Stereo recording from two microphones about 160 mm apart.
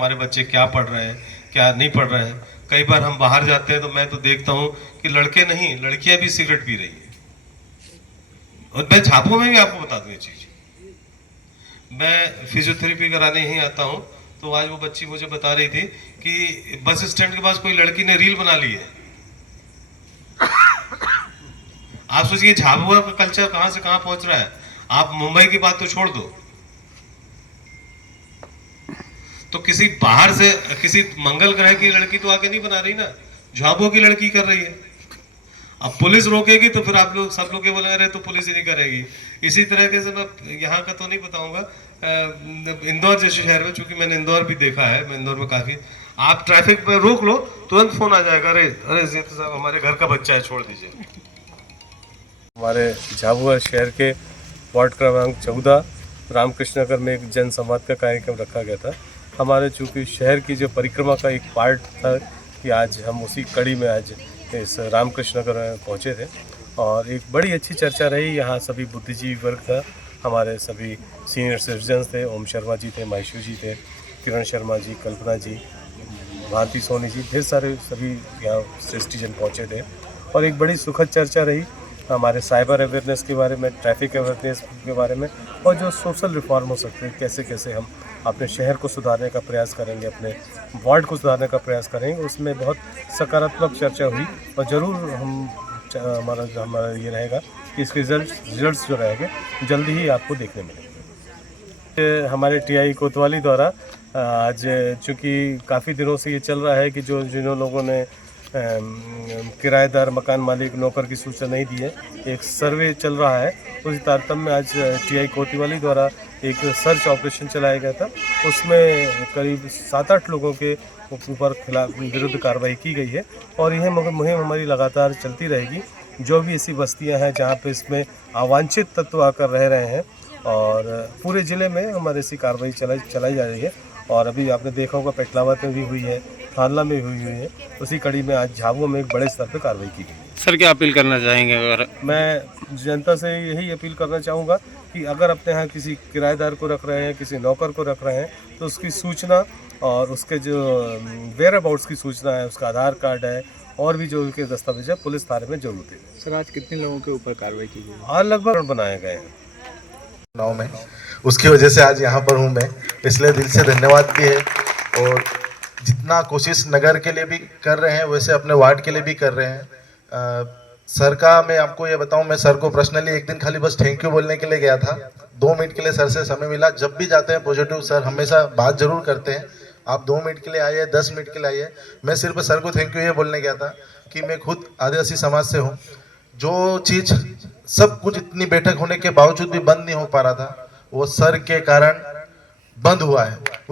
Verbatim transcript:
हमारे बच्चे क्या पढ़ रहे हैं क्या नहीं पढ़ रहे हैं। कई बार हम बाहर जाते हैं तो मैं तो देखता हूँ कि लड़के नहीं लड़कियां भी सिगरेट पी रही हैं। और मैं छापों में भी आपको बता दूं ये चीज। मैं फिजियोथेरेपी कराने ही आता हूँ तो आज वो बच्ची मुझे बता रही थी कि बस स्टैंड के पास कोई लड़की ने रील बना ली है। आप सोचिए झाबुआ का कल्चर कहां से कहां पहुंच रहा है। आप मुंबई की बात तो छोड़ दो, तो किसी बाहर से किसी मंगल ग्रह की लड़की तो आके नहीं बना रही ना, झाबुआ की लड़की कर रही है। अब पुलिस रोकेगी तो फिर आप लोग सब लोग ये बोले अरे तो पुलिस ही नहीं करेगी। इसी तरह के से मैं यहाँ का तो नहीं बताऊंगा, इंदौर जैसे शहर में, चूंकि मैंने इंदौर भी देखा है, मैं इंदौर में काफी, आप ट्रैफिक पर रोक लो तुरंत फोन आ जाएगा, अरे अरे साहब हमारे घर का बच्चा है छोड़ दीजिए। हमारे झाबुआ शहर के वार्ड क्रमांक चौदह रामकृष्ण नगर में एक जन संवाद का कार्यक्रम रखा गया था। हमारे चूँकि शहर की जो परिक्रमा का एक पार्ट था कि आज हम उसी कड़ी में आज इस रामकृष्ण नगर में पहुँचे थे और एक बड़ी अच्छी चर्चा रही। यहाँ सभी बुद्धिजीवी वर्ग था, हमारे सभी सीनियर सिटीजन्स थे, ओम शर्मा जी थे, माहेश्वर जी थे, किरण शर्मा जी, कल्पना जी, भारती सोनी जी, ढेर सारे सभी यहाँ सिटीजन पहुँचे थे और एक बड़ी सुखद चर्चा रही हमारे साइबर अवेयरनेस के बारे में, ट्रैफिक अवेयरनेस के बारे में और जो सोशल रिफॉर्म हो सकते हैं, कैसे कैसे हम अपने शहर को सुधारने का प्रयास करेंगे, अपने वार्ड को सुधारने का प्रयास करेंगे। उसमें बहुत सकारात्मक चर्चा हुई और ज़रूर हम हमारा हमारा ये रहेगा कि इसके रिजल्ट रिजल्ट्स जो रहेंगे जल्दी ही आपको देखने मिलेंगे। हमारे टीआई कोतवाली द्वारा आज चूँकि काफ़ी दिनों से ये चल रहा है कि जो जिन लोगों ने किराएदार मकान मालिक नौकर की सूचना नहीं दी है, एक सर्वे चल रहा है, उसी तारतम्य में आज टीआई कोतवाली द्वारा एक सर्च ऑपरेशन चलाया गया था। उसमें करीब सात आठ लोगों के ऊपर खिलाफ विरुद्ध कार्रवाई की गई है और यह मुहिम हमारी लगातार चलती रहेगी। जो भी ऐसी बस्तियां हैं जहां पे इसमें अवांछित तत्व आकर रह रहे हैं और पूरे ज़िले में हमारे ऐसी कार्रवाई चलाई चलाई जा रही है और अभी आपने देखा होगा पेटलावत में भी हुई है, थानला में हुई हुई है, उसी कड़ी में आज झाबुआ में एक बड़े स्तर पर कार्रवाई की गई है। सर क्या अपील करना चाहेंगे? अगर मैं जनता से यही अपील करना चाहूँगा कि अगर अपने यहाँ किसी किराएदार को रख रहे हैं, किसी नौकर को रख रहे हैं, तो उसकी सूचना और उसके जो वेयर अबाउट्स की सूचना है, उसका आधार कार्ड है और भी जो उनके दस्तावेज है पुलिस थाने में जरूर दें। सर आज कितने लोगों के ऊपर कार्रवाई की गई? आज लगभग बनाए गए हैं चुनाव में, उसकी वजह से आज यहाँ पर हूँ मैं, इसलिए दिल से धन्यवाद भी है। और जितना कोशिश नगर के लिए भी कर रहे हैं वैसे अपने वार्ड के लिए भी कर रहे हैं। आ, सर का मैं आपको ये बताऊं, मैं सर को पर्सनली एक दिन खाली बस थैंक यू बोलने के लिए गया था, दो मिनट के लिए सर से समय मिला। जब भी जाते हैं पॉजिटिव सर हमेशा बात जरूर करते हैं, आप दो मिनट के लिए आइए, दस मिनट के लिए आइए। मैं सिर्फ सर को थैंक यू ये बोलने गया था कि मैं खुद आदिवासी समाज से हूँ, जो चीज़ सब कुछ इतनी बैठक होने के बावजूद भी बंद नहीं हो पा रहा था वो सर के कारण बंद हुआ है।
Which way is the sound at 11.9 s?
55° right (ahead or behind).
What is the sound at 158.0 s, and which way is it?
Speech, 15° left (ahead or behind).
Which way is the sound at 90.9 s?
15° left (ahead or behind).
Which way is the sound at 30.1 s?
45° right (ahead or behind).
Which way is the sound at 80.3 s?
30° left (ahead or behind).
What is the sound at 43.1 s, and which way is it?
A man's voice, 50° right (ahead or behind).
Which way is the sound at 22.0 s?
50° right (ahead or behind).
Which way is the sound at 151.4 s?
20° left (ahead or behind).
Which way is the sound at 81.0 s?
20° left (ahead or behind).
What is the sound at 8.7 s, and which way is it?
A man's voice, 45° right (ahead or behind).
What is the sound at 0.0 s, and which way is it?
A man's voice, 45° right (ahead or behind).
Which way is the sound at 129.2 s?
20° left (ahead or behind).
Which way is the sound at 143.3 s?
30° left (ahead or behind).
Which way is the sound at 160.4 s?
10° right (ahead or behind).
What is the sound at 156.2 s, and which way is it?
Speech, 65° right (ahead or behind).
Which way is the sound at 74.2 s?
25° left (ahead or behind).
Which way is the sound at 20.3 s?
25° left (ahead or behind).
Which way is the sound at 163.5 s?
5° right (ahead or behind).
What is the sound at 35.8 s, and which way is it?
A man's voice, 45° right (ahead or behind).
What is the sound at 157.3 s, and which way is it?
Speech, 55° right (ahead or behind).